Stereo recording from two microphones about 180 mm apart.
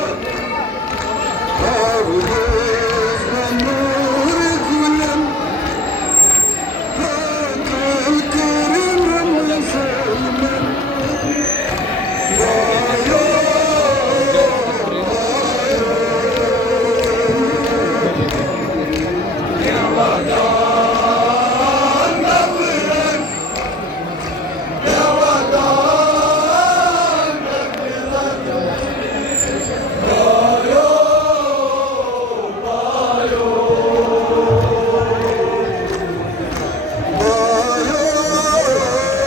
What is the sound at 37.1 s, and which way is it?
Music, 15° right (ahead or behind).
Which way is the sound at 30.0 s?
90° right.